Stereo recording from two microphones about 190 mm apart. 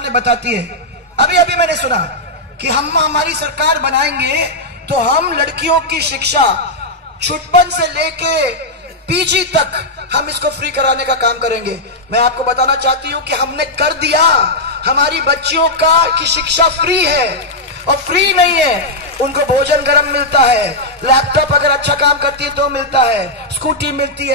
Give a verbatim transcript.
बताती है। अभी अभी मैंने सुना कि हम हमारी सरकार बनाएंगे तो हम लड़कियों की शिक्षा छुटपन से लेके पीजी तक हम इसको फ्री कराने का काम करेंगे। मैं आपको बताना चाहती हूं कि हमने कर दिया। हमारी बच्चियों का की शिक्षा फ्री है और फ्री नहीं है, उनको भोजन गर्म मिलता है, लैपटॉप अगर अच्छा काम करती है तो मिलता है, स्कूटी मिलती है।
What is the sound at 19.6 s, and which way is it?
Speech, 60° right (ahead or behind).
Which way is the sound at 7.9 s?
60° right (ahead or behind).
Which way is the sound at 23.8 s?
60° right (ahead or behind).